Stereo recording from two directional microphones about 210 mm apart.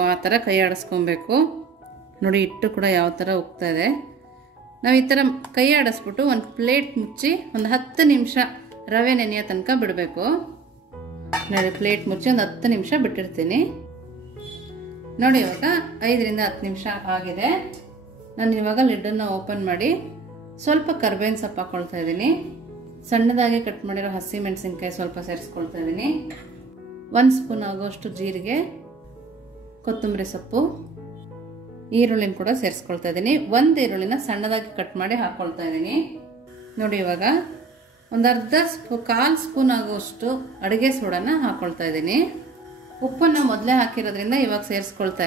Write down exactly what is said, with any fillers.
ಆ ಥರ ಕೈ ಆಡಿಸ್ಕೊಬೇಕು ನೋಡಿ. ಹಿಟ್ಟು ಕೂಡ ಯಾವ ಥರ ಹೋಗ್ತಾ ಇದೆ. ನಾವು ಈ ಥರ ಕೈ ಆಡಿಸ್ಬಿಟ್ಟು ಒಂದು ಪ್ಲೇಟ್ ಮುಚ್ಚಿ ಒಂದು ಹತ್ತು ನಿಮಿಷ ರವೆ ನೆನೆಯೋ ತನಕ ಬಿಡಬೇಕು. ನೋಡಿ ಪ್ಲೇಟ್ ಮುಚ್ಚಿ ಒಂದು ಹತ್ತು ನಿಮಿಷ ಬಿಟ್ಟಿರ್ತೀನಿ ನೋಡಿ. ಇವಾಗ ಐದರಿಂದ ಹತ್ತು ನಿಮಿಷ ಆಗಿದೆ. ನಾನು ಇವಾಗ ಲಿಡ್ಡನ್ನು ಓಪನ್ ಮಾಡಿ ಸ್ವಲ್ಪ ಕರ್ಬೇವಿನ ಸೊಪ್ಪು ಹಾಕ್ಕೊಳ್ತಾ ಇದ್ದೀನಿ. ಸಣ್ಣದಾಗಿ ಕಟ್ ಮಾಡಿರೋ ಹಸಿ ಮೆಣಸಿನ್ಕಾಯಿ ಸ್ವಲ್ಪ ಸೇರಿಸ್ಕೊಳ್ತಾ ಇದ್ದೀನಿ. ಒಂದು ಸ್ಪೂನ್ ಆಗೋಷ್ಟು ಜೀರಿಗೆ, ಕೊತ್ತಂಬರಿ ಸೊಪ್ಪು, ಈರುಳ್ಳಿನ ಕೂಡ ಸೇರಿಸ್ಕೊಳ್ತಾ ಇದ್ದೀನಿ. ಒಂದು ಈರುಳ್ಳಿನ ಸಣ್ಣದಾಗಿ ಕಟ್ ಮಾಡಿ ಹಾಕ್ಕೊಳ್ತಾ ಇದ್ದೀನಿ ನೋಡಿ. ಇವಾಗ ಒಂದು ಅರ್ಧ ಸ್ಪೂ ಕಾಲು ಸ್ಪೂನ್ ಆಗೋಷ್ಟು ಅಡುಗೆ ಸೋಡಾನ ಹಾಕ್ಕೊಳ್ತಾ ಇದ್ದೀನಿ. ಉಪ್ಪನ್ನು ಮೊದಲೇ ಹಾಕಿರೋದ್ರಿಂದ ಇವಾಗ ಸೇರಿಸ್ಕೊಳ್ತಾ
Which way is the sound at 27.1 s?
35° right (ahead or behind).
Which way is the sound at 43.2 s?
35° right (ahead or behind).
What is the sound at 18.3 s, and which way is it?
A woman's voice, 35° right (ahead or behind).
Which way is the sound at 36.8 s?
40° right (ahead or behind).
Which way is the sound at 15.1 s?
40° right (ahead or behind).